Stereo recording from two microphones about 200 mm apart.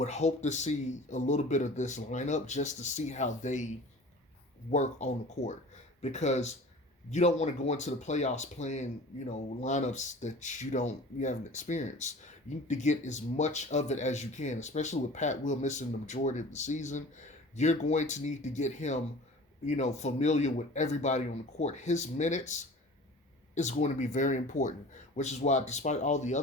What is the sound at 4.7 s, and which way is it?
Speech, 35° left (ahead or behind).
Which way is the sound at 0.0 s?
35° left (ahead or behind).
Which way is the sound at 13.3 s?
35° left (ahead or behind).